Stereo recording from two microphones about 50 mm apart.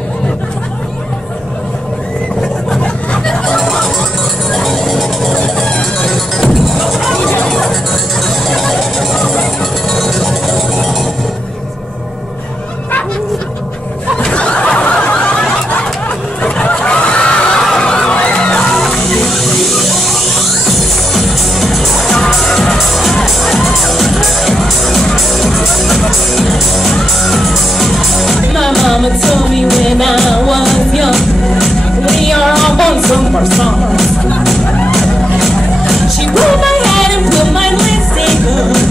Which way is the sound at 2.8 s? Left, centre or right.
Centre.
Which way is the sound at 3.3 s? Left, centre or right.
Centre.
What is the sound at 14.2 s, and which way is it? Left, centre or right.
Snicker, left.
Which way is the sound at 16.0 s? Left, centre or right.
Left.